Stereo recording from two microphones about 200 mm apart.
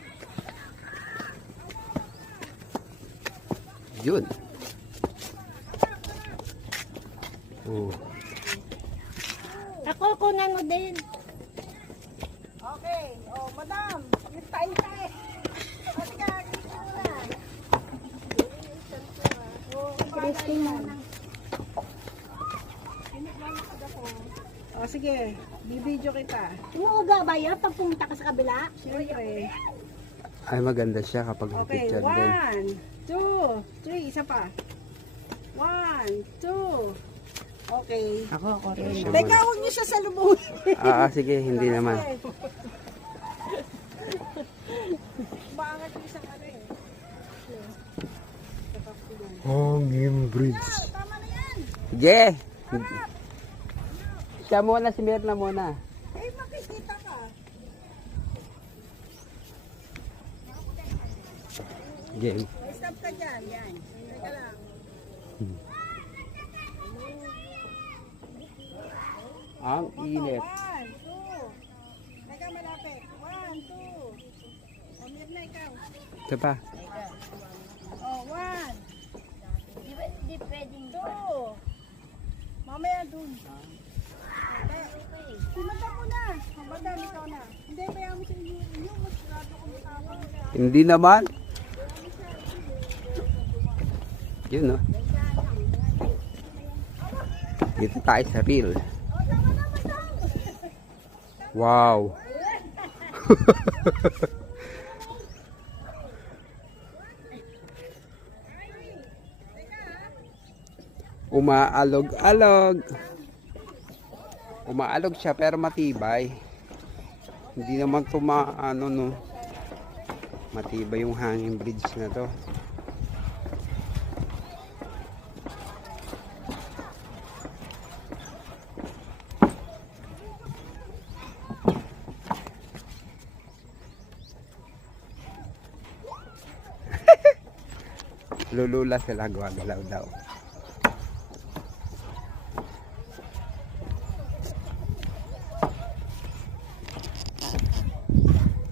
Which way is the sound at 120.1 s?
10° right (ahead or behind).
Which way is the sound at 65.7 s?
55° right (ahead or behind).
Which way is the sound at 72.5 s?
25° left (ahead or behind).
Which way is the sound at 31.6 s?
45° left (ahead or behind).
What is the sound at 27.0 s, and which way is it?
A woman's voice, 60° left (ahead or behind).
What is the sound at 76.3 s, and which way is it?
Speech, 50° left (ahead or behind).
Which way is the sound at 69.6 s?
25° left (ahead or behind).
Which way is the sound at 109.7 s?
55° right (ahead or behind).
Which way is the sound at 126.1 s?
10° right (ahead or behind).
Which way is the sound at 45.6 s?
Centre (ahead or behind).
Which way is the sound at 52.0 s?
15° left (ahead or behind).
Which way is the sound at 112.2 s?
35° left (ahead or behind).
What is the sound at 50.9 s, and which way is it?
Vehicle, 5° right (ahead or behind).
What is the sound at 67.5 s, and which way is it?
Children playing, 40° right (ahead or behind).